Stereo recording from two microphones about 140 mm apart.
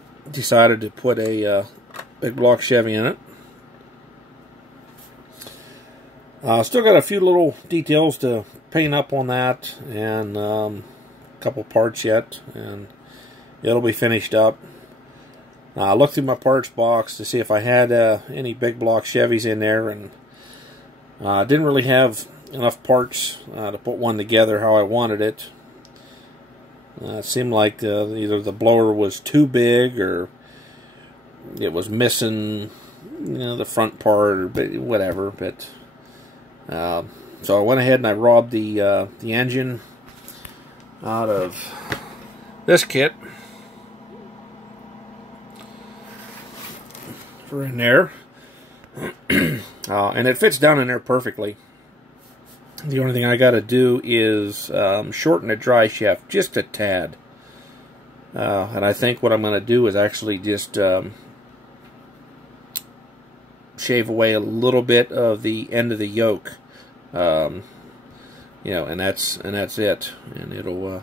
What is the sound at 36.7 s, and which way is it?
Speech, 25° right (ahead or behind).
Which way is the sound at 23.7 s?
30° right (ahead or behind).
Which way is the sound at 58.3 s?
25° right (ahead or behind).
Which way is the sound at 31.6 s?
30° right (ahead or behind).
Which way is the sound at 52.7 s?
25° right (ahead or behind).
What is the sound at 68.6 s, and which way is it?
Speech, 20° right (ahead or behind).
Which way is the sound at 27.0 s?
30° right (ahead or behind).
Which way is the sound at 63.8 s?
25° right (ahead or behind).